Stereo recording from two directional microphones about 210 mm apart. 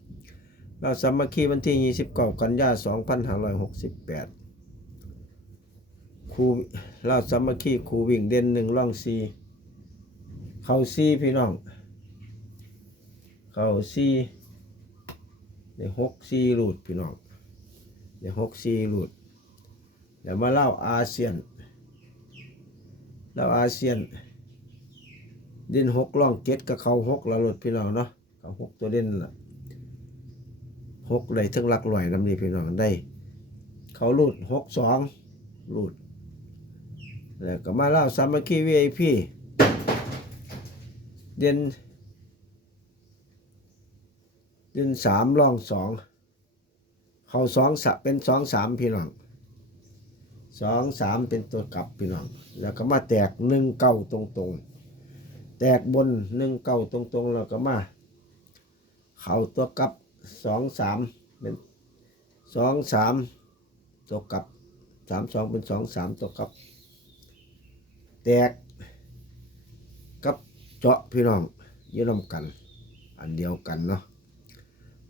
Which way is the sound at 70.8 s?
45° left (ahead or behind).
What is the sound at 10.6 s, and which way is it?
Speech, 50° left (ahead or behind).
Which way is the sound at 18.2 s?
45° left (ahead or behind).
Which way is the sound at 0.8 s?
45° left (ahead or behind).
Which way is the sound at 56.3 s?
45° left (ahead or behind).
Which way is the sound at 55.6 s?
40° left (ahead or behind).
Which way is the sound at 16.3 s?
50° left (ahead or behind).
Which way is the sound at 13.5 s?
60° left (ahead or behind).